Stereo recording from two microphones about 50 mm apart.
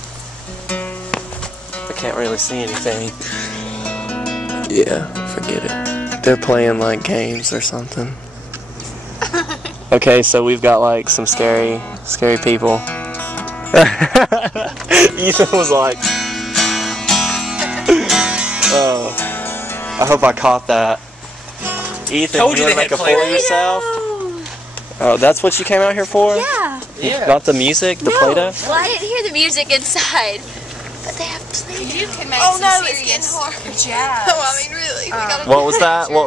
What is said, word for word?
I can't really see anything. Yeah, forget it. They're playing like games or something. Okay, so we've got like some scary, scary people. Ethan was like, oh, I hope I caught that. Ethan, Told you, you want to make a fool of yourself? Oh, that's what you came out here for? Yeah. yeah. Not the music, the no. Play-Doh? Well, I didn't hear the music inside. But they have Play-Doh. You can make oh, some no, serious horror. Yeah. Oh, I mean, really. Um, we gotta what was that? What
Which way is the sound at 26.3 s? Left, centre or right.
Right.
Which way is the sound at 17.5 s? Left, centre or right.
Centre.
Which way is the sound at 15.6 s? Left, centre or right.
Right.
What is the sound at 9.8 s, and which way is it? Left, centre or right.
Speech, right.